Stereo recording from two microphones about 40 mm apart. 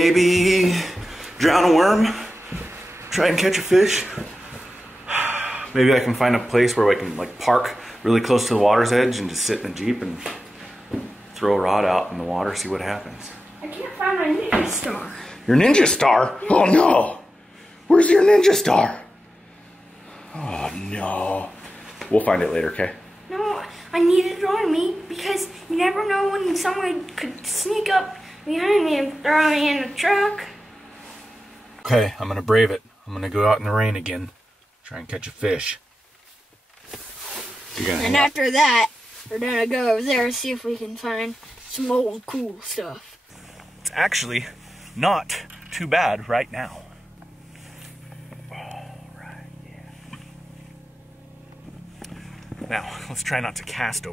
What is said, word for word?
Maybe drown a worm, try and catch a fish. Maybe I can find a place where I can like park really close to the water's edge and just sit in the Jeep and throw a rod out in the water, see what happens. I can't find my Ninja Star. Your Ninja Star? Yeah. Oh no! Where's your Ninja Star? Oh no. We'll find it later, okay? No, I need it on me because you never know when someone could sneak up behind me and throw me in the truck. Okay, I'm gonna brave it. I'm gonna go out in the rain again. Try and catch a fish. And after up. that, we're gonna go over there and see if we can find some old cool stuff. It's actually not too bad right now. All right, yeah. Now, let's try not to cast over.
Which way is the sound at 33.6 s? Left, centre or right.
Centre.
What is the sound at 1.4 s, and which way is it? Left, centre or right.
Speech, centre.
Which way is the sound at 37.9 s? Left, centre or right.
Centre.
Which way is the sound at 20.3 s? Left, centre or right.
Left.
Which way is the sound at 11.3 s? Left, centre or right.
Centre.